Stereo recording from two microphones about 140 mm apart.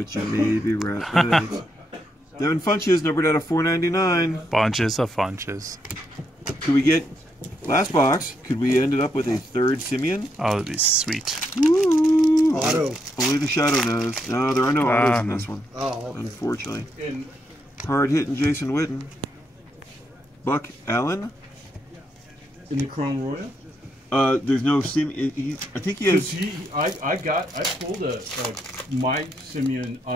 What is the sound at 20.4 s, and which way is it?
Speech, 15° left (ahead or behind).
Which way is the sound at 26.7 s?
70° right (ahead or behind).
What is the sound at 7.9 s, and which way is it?
Speech, 20° left (ahead or behind).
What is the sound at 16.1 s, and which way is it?
Speech, 20° left (ahead or behind).